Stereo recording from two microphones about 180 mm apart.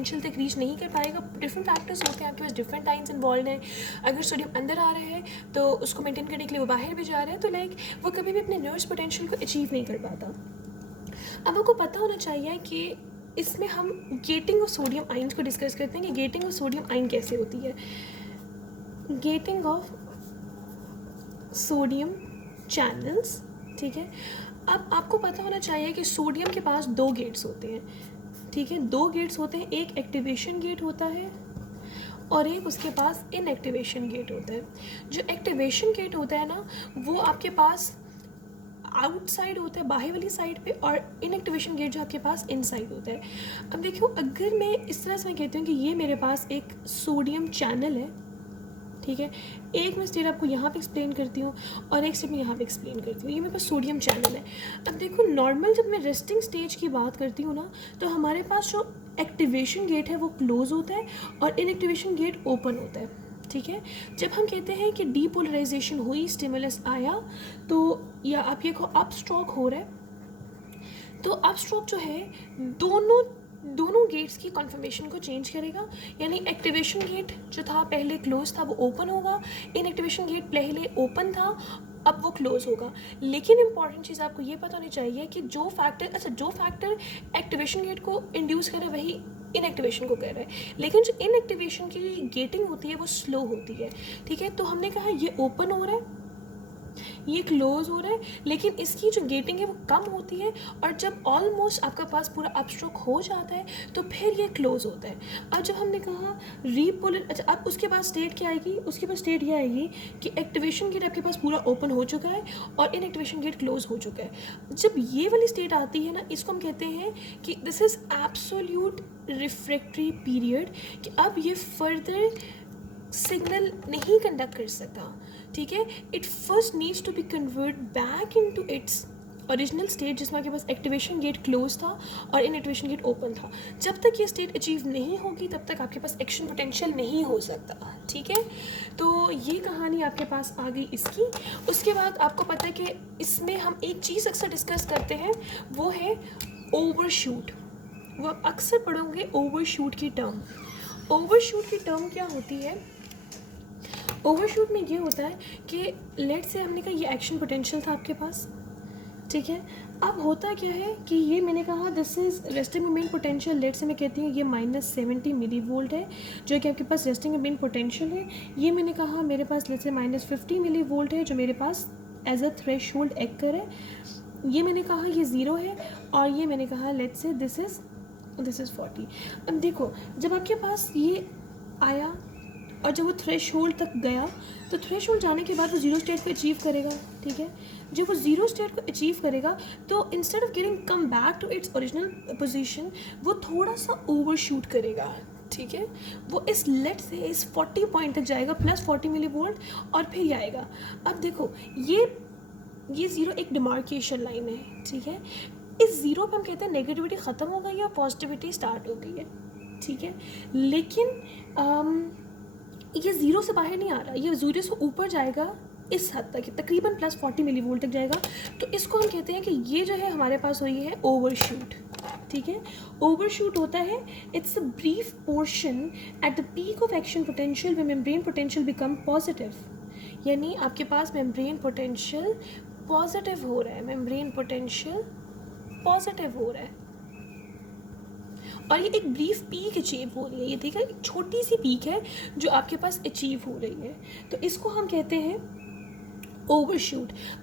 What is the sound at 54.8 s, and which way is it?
A woman's voice, 40° right (ahead or behind).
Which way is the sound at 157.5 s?
35° right (ahead or behind).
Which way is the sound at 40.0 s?
40° right (ahead or behind).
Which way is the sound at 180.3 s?
30° right (ahead or behind).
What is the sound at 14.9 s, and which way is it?
Speech, 45° right (ahead or behind).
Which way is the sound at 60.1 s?
40° right (ahead or behind).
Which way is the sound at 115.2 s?
40° right (ahead or behind).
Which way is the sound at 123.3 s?
45° right (ahead or behind).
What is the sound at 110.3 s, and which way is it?
Speech, 40° right (ahead or behind).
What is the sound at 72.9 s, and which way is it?
A woman's voice, 40° right (ahead or behind).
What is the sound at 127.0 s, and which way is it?
A woman's voice, 40° right (ahead or behind).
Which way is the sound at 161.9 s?
30° right (ahead or behind).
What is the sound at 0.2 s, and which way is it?
A woman's voice, 50° right (ahead or behind).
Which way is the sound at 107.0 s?
40° right (ahead or behind).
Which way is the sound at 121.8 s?
40° right (ahead or behind).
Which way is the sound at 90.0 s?
40° right (ahead or behind).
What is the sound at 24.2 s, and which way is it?
A woman's voice, 45° right (ahead or behind).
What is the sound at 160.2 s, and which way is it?
A woman's voice, 35° right (ahead or behind).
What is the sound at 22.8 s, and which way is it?
A woman's voice, 40° right (ahead or behind).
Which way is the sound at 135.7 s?
40° right (ahead or behind).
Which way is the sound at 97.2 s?
35° right (ahead or behind).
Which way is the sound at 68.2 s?
35° right (ahead or behind).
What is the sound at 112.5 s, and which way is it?
A woman's voice, 40° right (ahead or behind).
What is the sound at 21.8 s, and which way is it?
A woman's voice, 40° right (ahead or behind).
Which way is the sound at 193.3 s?
35° right (ahead or behind).